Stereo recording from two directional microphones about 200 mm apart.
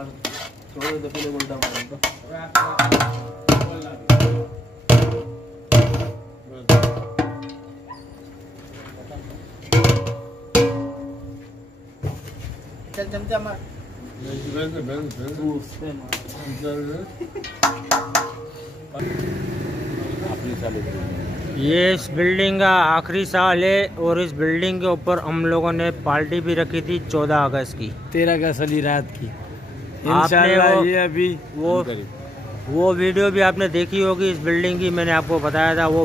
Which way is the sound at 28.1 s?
45° left (ahead or behind).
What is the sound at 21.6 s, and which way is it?
Speech, centre (ahead or behind).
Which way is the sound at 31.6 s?
5° right (ahead or behind).